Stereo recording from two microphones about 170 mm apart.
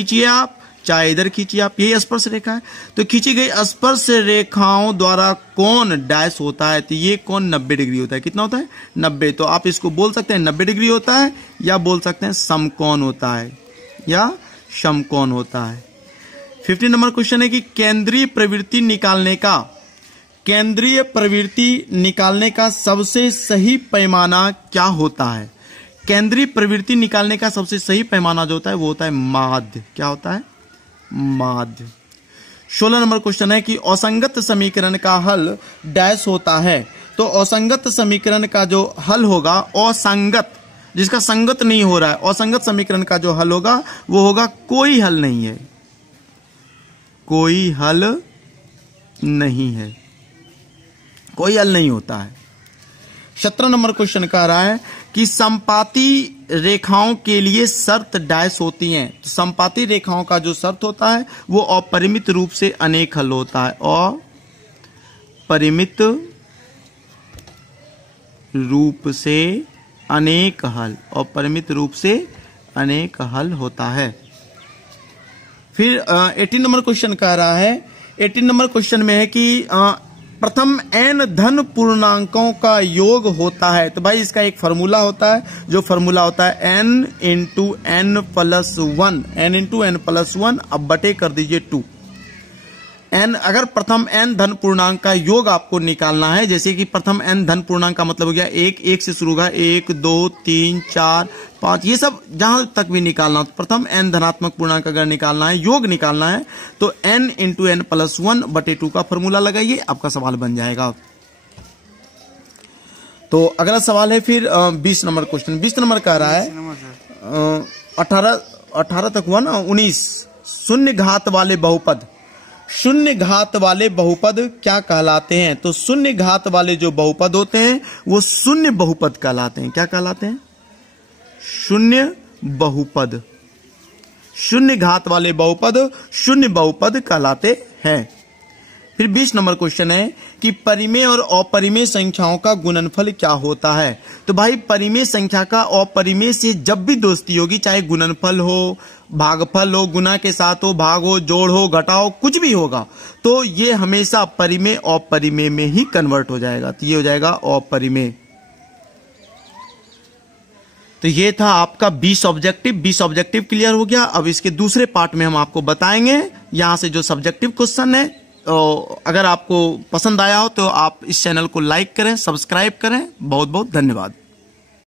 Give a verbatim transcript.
खींचिए आप, चाहे इधर खींचिए आप, ये स्पर्श रेखा है। तो खींची गई स्पर्श रेखाओं द्वारा कोण डैश होता है, तो ये कोण नब्बे डिग्री होता है। कितना होता है? नब्बे। तो आप इसको बोल सकते हैं नब्बे डिग्री होता है, या बोल सकते हैं समकोण होता है, या समकोण होता है। फिफ्टीन नंबर क्वेश्चन है कि केंद्रीय प्रवृत्ति निकालने का केंद्रीय प्रवृत्ति निकालने का सबसे सही पैमाना क्या होता है? केंद्रीय प्रवृत्ति निकालने का सबसे सही पैमाना जो होता है वो होता है माध्य। क्या होता है? माध्य। सोलह नंबर क्वेश्चन है कि असंगत समीकरण का हल डैश होता है। तो असंगत समीकरण का जो हल होगा, असंगत, जिसका संगत नहीं हो रहा है, असंगत समीकरण का जो हल होगा वो होगा कोई हल नहीं है, कोई हल नहीं है, कोई हल नहीं होता है। सत्रह नंबर क्वेश्चन कह रहा है कि समपाती रेखाओं के लिए शर्त डैश होती हैं। तो समपाती रेखाओं का जो शर्त होता है वो अपरिमित रूप से अनेक हल होता है, अपरिमित रूप से अनेक हल, अपरिमित रूप से अनेक हल होता है। फिर अठारह नंबर क्वेश्चन कह रहा है, अठारह नंबर क्वेश्चन में है कि आ, प्रथम n धन पूर्णांकों का योग होता है। तो भाई इसका एक फॉर्मूला होता है, जो फॉर्मूला होता है n into N plus one, N into N plus one, अब बटे कर दीजिए टू। n, अगर प्रथम n धन पूर्णांक का योग आपको निकालना है, जैसे कि प्रथम n धन पूर्णांक का मतलब हो गया एक, एक से शुरू होगा, एक, दो, तीन, चार, पांच, ये सब जहां तक भी निकालना हो, तो प्रथम n धनात्मक पूर्णांक अगर निकालना है, योग निकालना है, तो n into N plus one बटे टू का फॉर्मूला लगाइए, आपका सवाल बन जाएगा। तो अगला सवाल है फिर बीस नंबर क्वेश्चन। बीस नंबर कह रहा है अठारह अठारह तक हुआ ना, उन्नीस, शून्य घात वाले बहुपद, शून्य घात वाले बहुपद क्या कहलाते हैं? तो शून्य घात वाले जो बहुपद होते हैं वो शून्य बहुपद कहलाते हैं। क्या कहलाते हैं? शून्य बहुपद। शून्य घात वाले बहुपद शून्य बहुपद कहलाते हैं। फिर बीस नंबर क्वेश्चन है कि परिमेय और अपरिमेय संख्याओं का गुणनफल क्या होता है? तो भाई परिमेय संख्या का अपरिमेय से जब भी दोस्ती होगी, चाहे गुणनफल हो, भागफल हो, गुना के साथ हो, भाग हो, जोड़ हो, घटाओ, कुछ भी होगा, तो ये हमेशा परिमेय अपरिमेय में ही कन्वर्ट हो जाएगा। तो ये हो जाएगा अपरिमेय। तो ये था आपका बीस ऑब्जेक्टिव। बीस ऑब्जेक्टिव क्लियर हो गया। अब इसके दूसरे पार्ट में हम आपको बताएंगे, यहां से जो सब्जेक्टिव क्वेश्चन है। तो अगर आपको पसंद आया हो तो आप इस चैनल को लाइक करें, सब्सक्राइब करें। बहुत बहुत धन्यवाद।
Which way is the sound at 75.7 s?
20° left (ahead or behind).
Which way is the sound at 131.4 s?
15° left (ahead or behind).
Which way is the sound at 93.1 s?
20° left (ahead or behind).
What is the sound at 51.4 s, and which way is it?
Speech, 15° left (ahead or behind).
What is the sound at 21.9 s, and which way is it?
Speech, 25° left (ahead or behind).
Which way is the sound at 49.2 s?
15° left (ahead or behind).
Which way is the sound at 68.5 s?
10° left (ahead or behind).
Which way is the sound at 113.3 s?
20° left (ahead or behind).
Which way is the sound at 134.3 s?
15° left (ahead or behind).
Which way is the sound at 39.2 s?
15° left (ahead or behind).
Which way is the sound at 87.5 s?
15° left (ahead or behind).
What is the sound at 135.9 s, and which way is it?
A man's voice, 20° left (ahead or behind).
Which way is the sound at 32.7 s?
20° left (ahead or behind).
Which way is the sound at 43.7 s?
15° left (ahead or behind).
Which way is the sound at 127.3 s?
20° left (ahead or behind).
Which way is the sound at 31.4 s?
20° left (ahead or behind).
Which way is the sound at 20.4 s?
25° left (ahead or behind).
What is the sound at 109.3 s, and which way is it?
Speech, 20° left (ahead or behind).